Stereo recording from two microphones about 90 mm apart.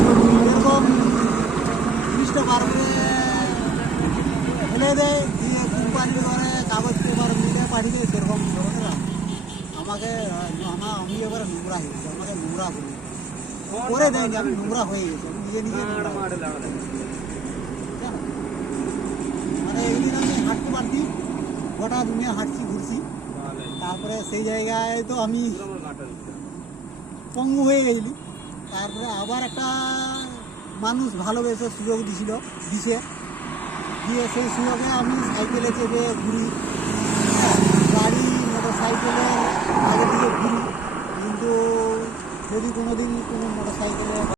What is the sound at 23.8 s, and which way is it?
Speech, 35° left (ahead or behind).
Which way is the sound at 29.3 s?
35° left (ahead or behind).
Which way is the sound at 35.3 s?
35° left (ahead or behind).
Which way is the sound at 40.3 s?
15° right (ahead or behind).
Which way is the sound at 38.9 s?
20° left (ahead or behind).